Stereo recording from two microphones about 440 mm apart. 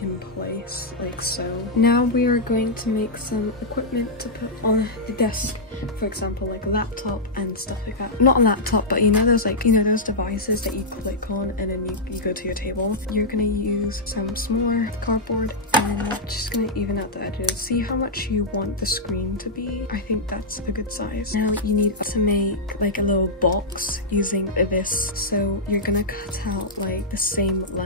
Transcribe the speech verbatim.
in place, like so. Now we are going to make some equipment to put on the desk, for example, like a laptop and stuff like that. Not a laptop, but you know those like, you know those devices that you click on and then you, you go to your table? You're gonna use some smaller cardboard and just gonna even out the edges. See how much you want the screen to be. I think that's a good size. Now you need to make like a little box using this. So you're gonna cut out like the same length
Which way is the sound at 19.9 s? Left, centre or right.
Centre.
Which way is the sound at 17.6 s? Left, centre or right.
Centre.